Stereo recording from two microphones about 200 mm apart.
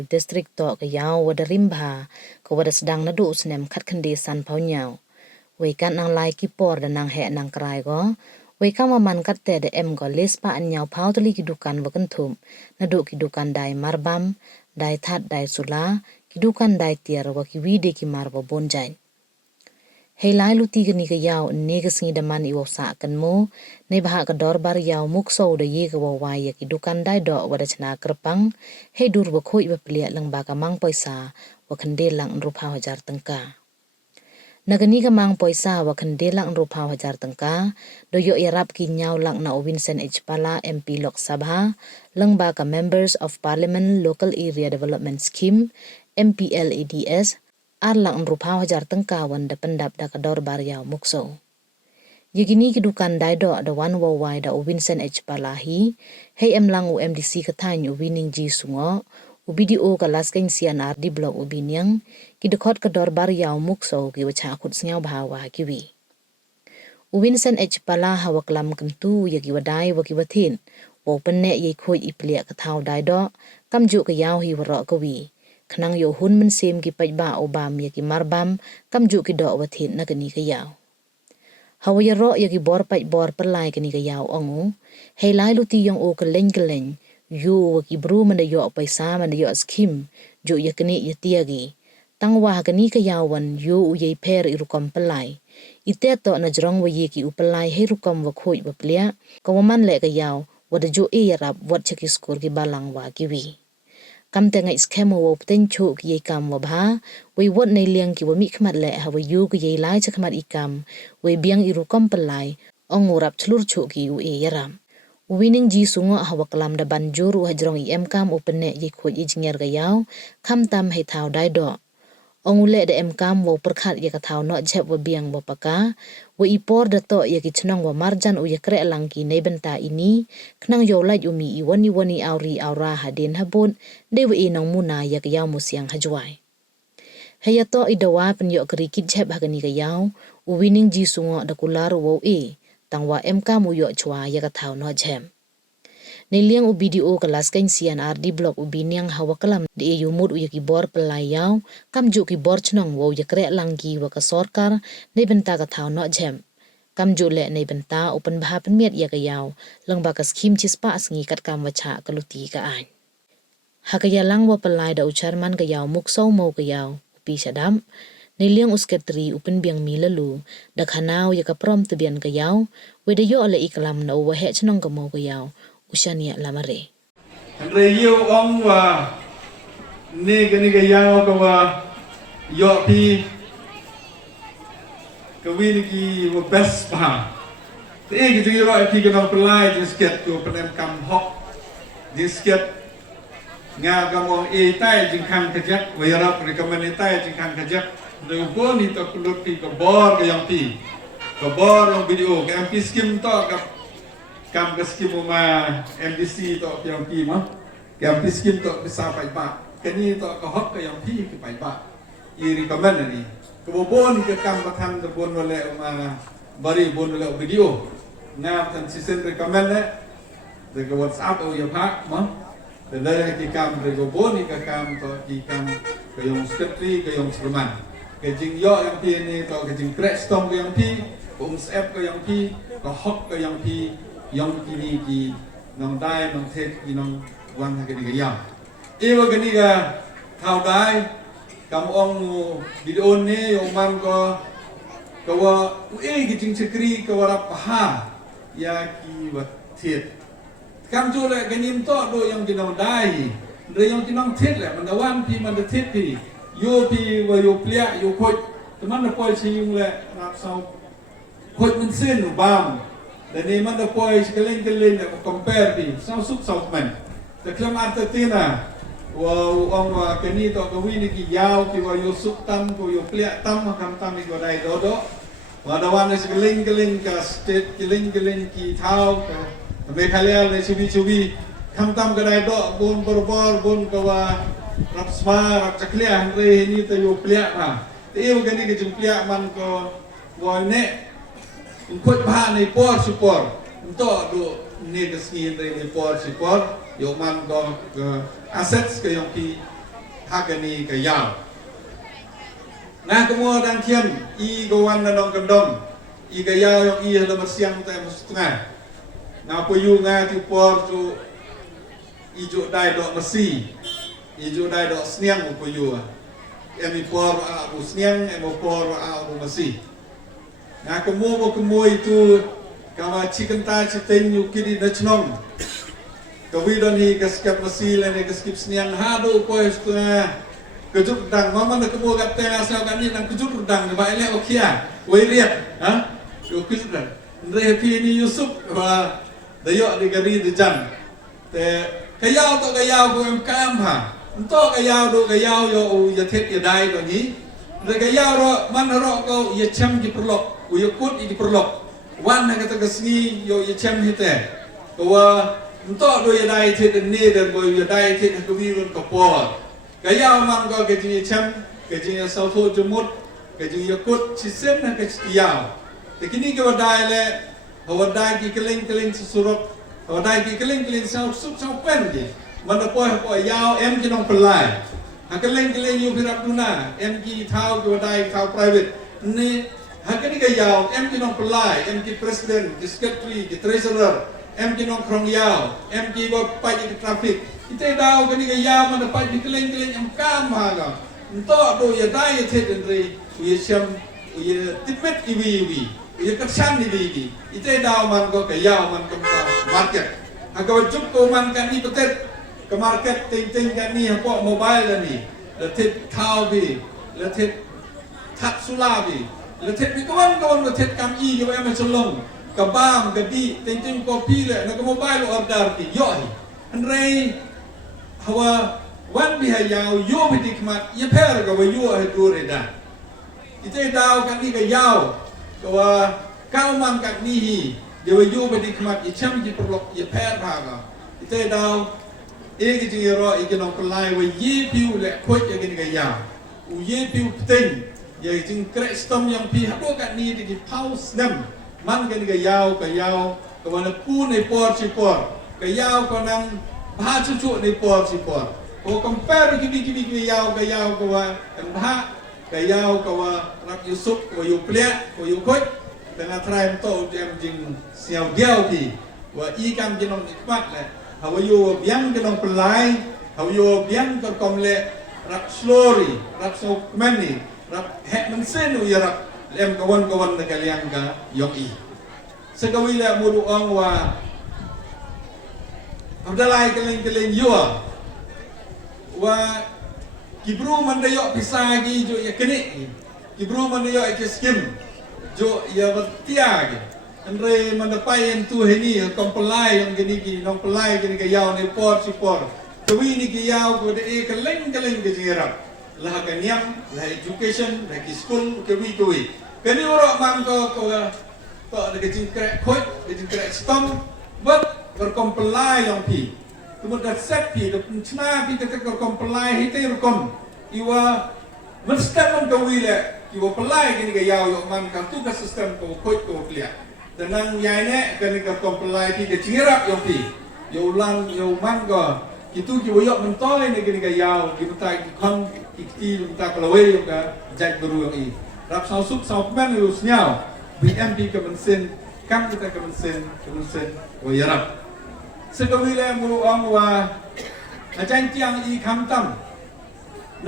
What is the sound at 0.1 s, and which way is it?
Speech, 10° right (ahead or behind).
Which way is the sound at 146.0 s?
20° right (ahead or behind).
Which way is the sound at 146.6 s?
15° right (ahead or behind).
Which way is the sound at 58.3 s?
10° right (ahead or behind).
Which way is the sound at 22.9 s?
15° right (ahead or behind).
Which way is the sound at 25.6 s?
45° right (ahead or behind).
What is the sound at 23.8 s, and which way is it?
Speech, 15° right (ahead or behind).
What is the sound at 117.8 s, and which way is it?
Speech, 15° right (ahead or behind).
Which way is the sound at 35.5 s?
15° right (ahead or behind).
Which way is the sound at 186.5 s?
15° right (ahead or behind).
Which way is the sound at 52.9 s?
15° right (ahead or behind).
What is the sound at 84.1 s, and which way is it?
Speech, 15° right (ahead or behind).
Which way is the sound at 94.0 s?
15° right (ahead or behind).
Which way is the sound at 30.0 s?
15° right (ahead or behind).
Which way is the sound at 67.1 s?
15° right (ahead or behind).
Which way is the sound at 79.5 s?
15° right (ahead or behind).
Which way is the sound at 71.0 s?
15° right (ahead or behind).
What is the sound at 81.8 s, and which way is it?
Speech, 10° right (ahead or behind).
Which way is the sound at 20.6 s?
45° right (ahead or behind).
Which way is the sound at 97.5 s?
15° right (ahead or behind).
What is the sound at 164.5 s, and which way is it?
Speech, 25° right (ahead or behind).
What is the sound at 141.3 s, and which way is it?
Speech, 15° right (ahead or behind).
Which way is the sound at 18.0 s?
10° right (ahead or behind).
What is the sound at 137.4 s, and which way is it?
Speech, 15° right (ahead or behind).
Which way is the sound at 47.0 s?
15° right (ahead or behind).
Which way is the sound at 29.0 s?
45° right (ahead or behind).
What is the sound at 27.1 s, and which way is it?
Speech, 15° right (ahead or behind).